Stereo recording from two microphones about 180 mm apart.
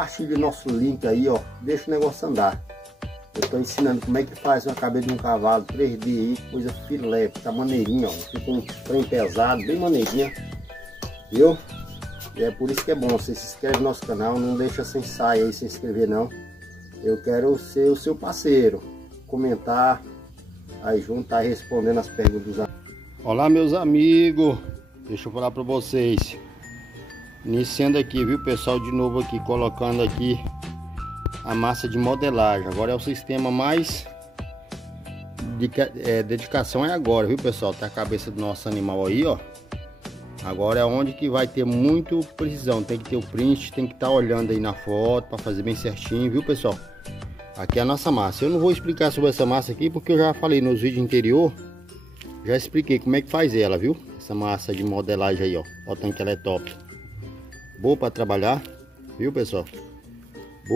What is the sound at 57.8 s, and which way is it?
Speech, 5° right (ahead or behind).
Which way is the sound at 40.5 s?
5° right (ahead or behind).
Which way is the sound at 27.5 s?
Centre (ahead or behind).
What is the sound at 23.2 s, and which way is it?
Speech, centre (ahead or behind).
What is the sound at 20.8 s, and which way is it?
Speech, 15° right (ahead or behind).